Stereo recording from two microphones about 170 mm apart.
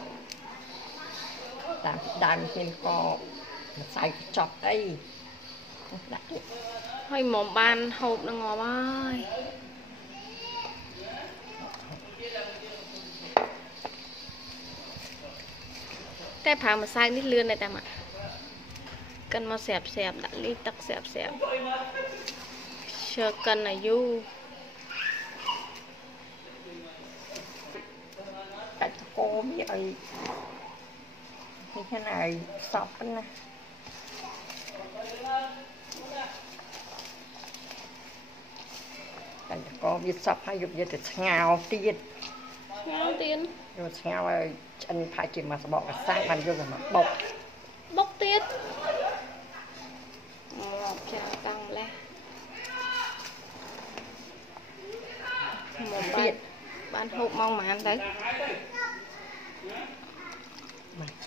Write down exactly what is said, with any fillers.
Làm đàn mình có xài chọc đây hơi mỏng ban hộp nó ngọt ơiแต่ผักมาใส่นิดเลือนเลยแต่มากันมาแสบแสบดัดลิ้นตักแสบแสบเชื่อกันอายุกัดโกมีไอ้นี่แค่ไหนสอบกันนะกัดโกมีสอบให้หยุดยืดแต่เงาตีนเงาตีนหยุดเงาไอ้อันพายจิมมาสบอกกับสร้างมันยุ่งกับมันบกบกตีนอ๋อจะตั้งแล้วหมดตีนบ้านหกมองมาอันไหน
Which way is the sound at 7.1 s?
5° left (ahead or behind).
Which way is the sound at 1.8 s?
35° left (ahead or behind).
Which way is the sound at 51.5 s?
25° left (ahead or behind).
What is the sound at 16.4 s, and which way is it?
A woman's voice, 5° left (ahead or behind).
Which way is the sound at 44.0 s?
Centre (ahead or behind).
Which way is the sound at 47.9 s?
30° left (ahead or behind).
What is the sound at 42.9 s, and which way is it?
Speech, 30° left (ahead or behind).